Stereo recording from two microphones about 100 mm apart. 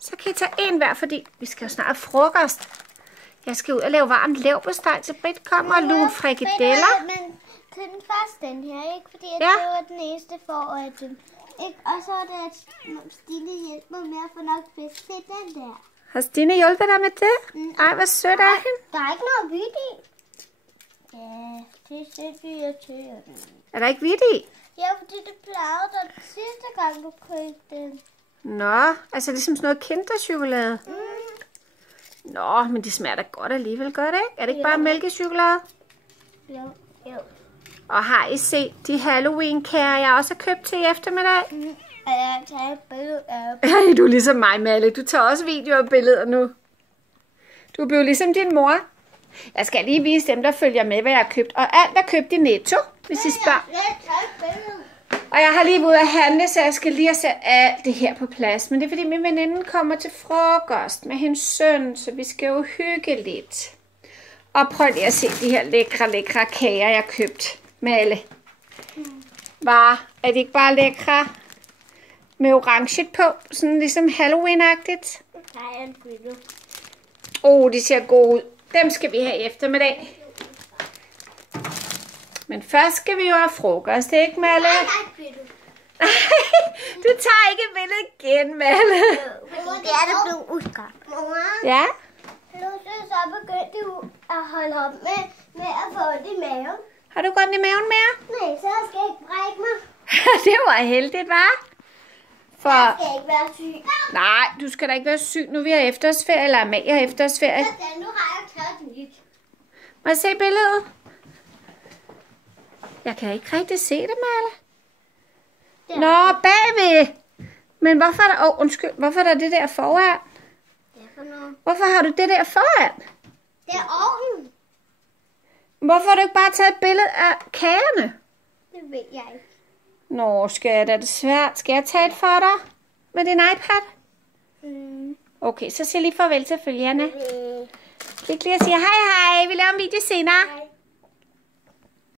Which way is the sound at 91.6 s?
15° right (ahead or behind).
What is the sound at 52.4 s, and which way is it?
A woman's voice, 10° right (ahead or behind).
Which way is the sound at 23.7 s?
30° left (ahead or behind).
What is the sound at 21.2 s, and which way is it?
A child's voice, 35° left (ahead or behind).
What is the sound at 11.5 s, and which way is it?
A child's voice, 25° left (ahead or behind).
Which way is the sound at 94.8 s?
40° left (ahead or behind).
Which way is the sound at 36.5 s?
75° left (ahead or behind).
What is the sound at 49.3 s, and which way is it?
Speech, 10° left (ahead or behind).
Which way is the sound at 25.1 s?
45° left (ahead or behind).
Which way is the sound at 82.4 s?
5° right (ahead or behind).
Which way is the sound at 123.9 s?
90° right.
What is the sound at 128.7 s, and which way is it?
A woman's voice, 20° left (ahead or behind).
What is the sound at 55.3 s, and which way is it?
A woman's voice, 5° left (ahead or behind).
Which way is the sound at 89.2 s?
10° left (ahead or behind).